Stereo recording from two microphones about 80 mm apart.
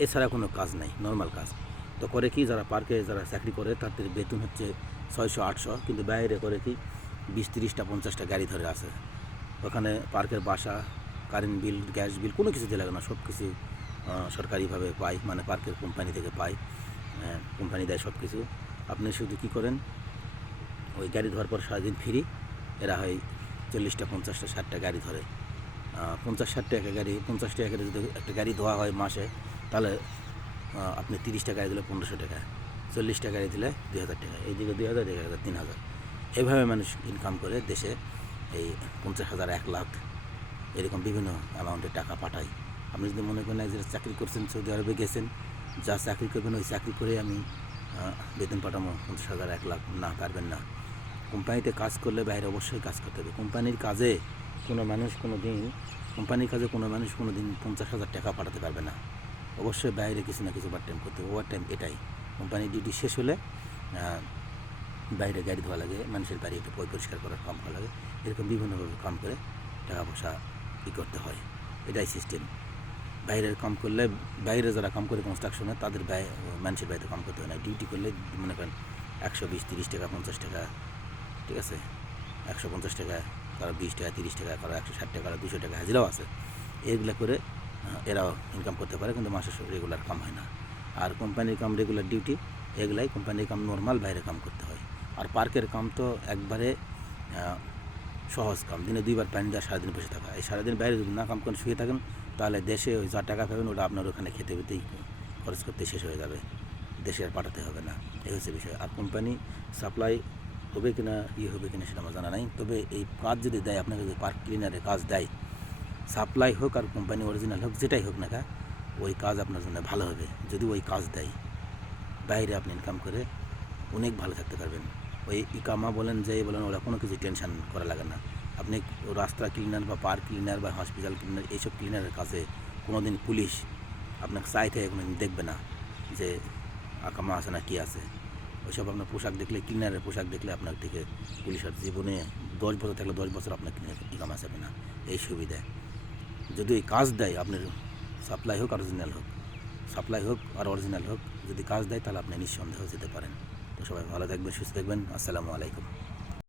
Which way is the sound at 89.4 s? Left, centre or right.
Right.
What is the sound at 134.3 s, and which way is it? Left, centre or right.
Speech, right.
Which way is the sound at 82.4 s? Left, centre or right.
Right.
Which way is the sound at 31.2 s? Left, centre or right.
Right.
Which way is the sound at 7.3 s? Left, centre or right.
Right.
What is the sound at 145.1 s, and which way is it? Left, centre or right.
Speech, right.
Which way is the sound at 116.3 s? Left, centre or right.
Right.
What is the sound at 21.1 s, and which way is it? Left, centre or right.
Speech, right.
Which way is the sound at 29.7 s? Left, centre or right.
Centre.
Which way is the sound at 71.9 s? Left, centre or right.
Right.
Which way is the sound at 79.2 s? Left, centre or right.
Right.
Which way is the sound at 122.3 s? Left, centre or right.
Right.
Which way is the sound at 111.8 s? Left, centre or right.
Right.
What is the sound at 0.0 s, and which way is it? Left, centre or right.
Speech, right.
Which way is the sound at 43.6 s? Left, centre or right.
Right.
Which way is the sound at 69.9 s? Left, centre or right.
Right.